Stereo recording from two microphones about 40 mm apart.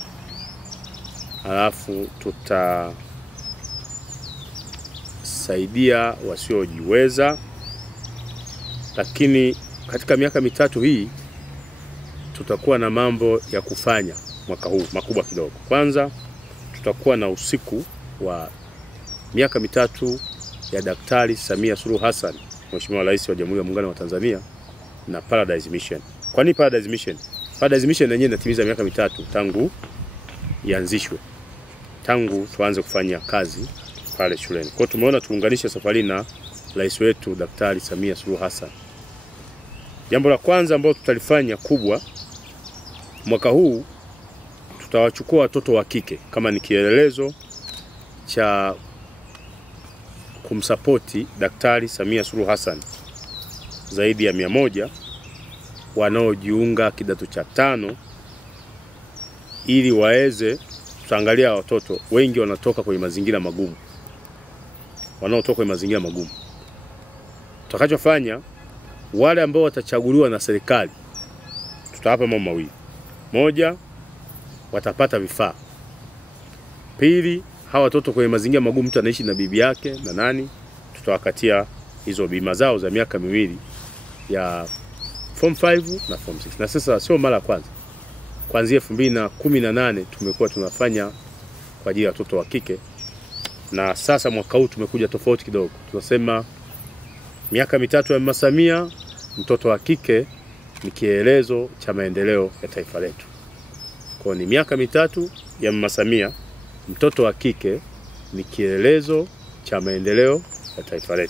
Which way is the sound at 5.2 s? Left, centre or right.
Centre.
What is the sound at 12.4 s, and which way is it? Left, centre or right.
Speech, centre.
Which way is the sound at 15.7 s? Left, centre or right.
Centre.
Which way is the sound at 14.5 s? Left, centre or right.
Centre.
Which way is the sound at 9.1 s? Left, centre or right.
Centre.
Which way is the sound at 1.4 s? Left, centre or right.
Centre.